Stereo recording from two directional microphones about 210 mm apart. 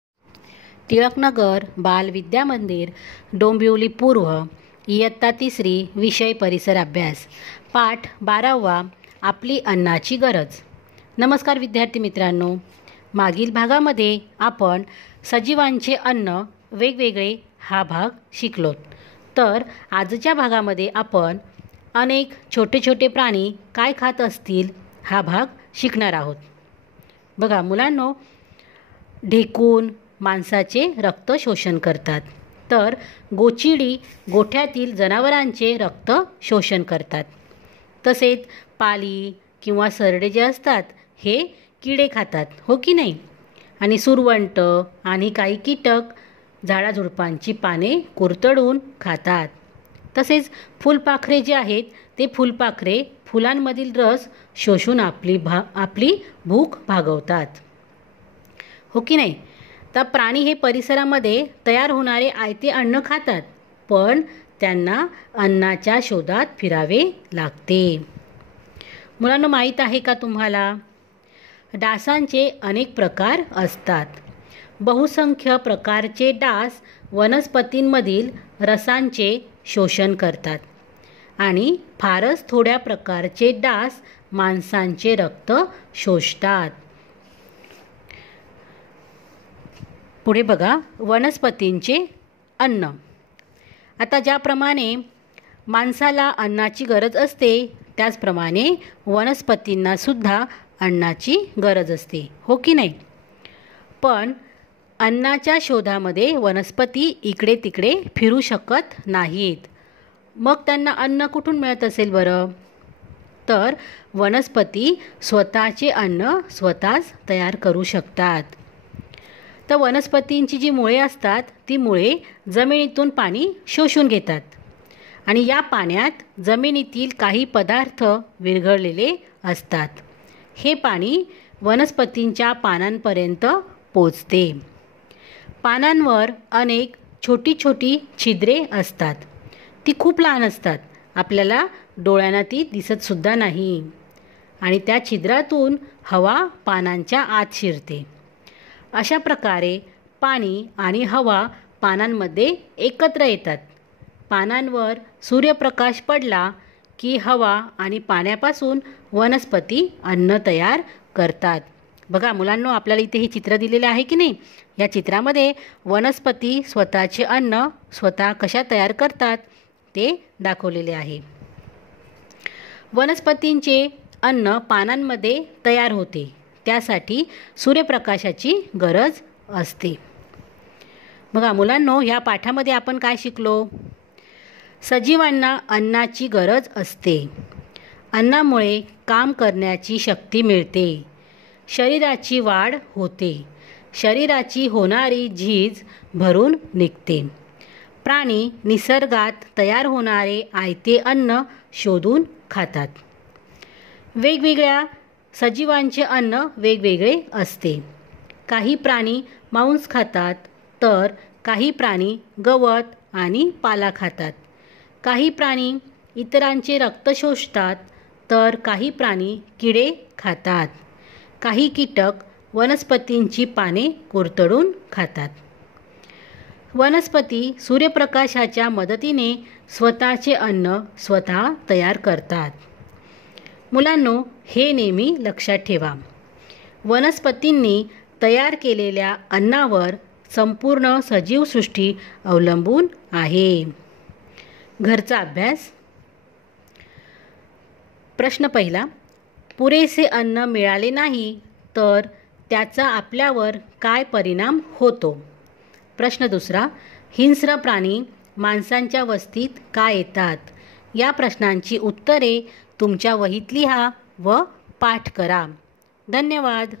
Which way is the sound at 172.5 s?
50° left (ahead or behind).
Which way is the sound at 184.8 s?
45° left (ahead or behind).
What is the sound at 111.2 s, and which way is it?
A woman's voice, 50° left (ahead or behind).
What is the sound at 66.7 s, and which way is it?
A woman's voice, 50° left (ahead or behind).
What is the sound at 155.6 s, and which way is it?
A woman's voice, 55° left (ahead or behind).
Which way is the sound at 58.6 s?
55° left (ahead or behind).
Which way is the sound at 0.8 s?
40° left (ahead or behind).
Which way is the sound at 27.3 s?
55° left (ahead or behind).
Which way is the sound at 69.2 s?
55° left (ahead or behind).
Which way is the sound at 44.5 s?
55° left (ahead or behind).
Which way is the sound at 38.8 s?
55° left (ahead or behind).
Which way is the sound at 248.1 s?
40° left (ahead or behind).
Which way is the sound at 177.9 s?
50° left (ahead or behind).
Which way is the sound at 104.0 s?
45° left (ahead or behind).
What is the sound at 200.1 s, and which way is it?
A woman's voice, 45° left (ahead or behind).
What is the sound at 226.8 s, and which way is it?
A woman's voice, 50° left (ahead or behind).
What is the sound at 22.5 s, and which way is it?
A woman's voice, 55° left (ahead or behind).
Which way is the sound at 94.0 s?
45° left (ahead or behind).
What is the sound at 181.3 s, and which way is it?
A woman's voice, 45° left (ahead or behind).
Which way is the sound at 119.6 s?
50° left (ahead or behind).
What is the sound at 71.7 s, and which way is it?
A woman's voice, 50° left (ahead or behind).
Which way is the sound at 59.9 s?
50° left (ahead or behind).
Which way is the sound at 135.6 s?
50° left (ahead or behind).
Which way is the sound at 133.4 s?
55° left (ahead or behind).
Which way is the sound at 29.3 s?
55° left (ahead or behind).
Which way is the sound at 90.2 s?
50° left (ahead or behind).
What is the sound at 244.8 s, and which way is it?
A woman's voice, 45° left (ahead or behind).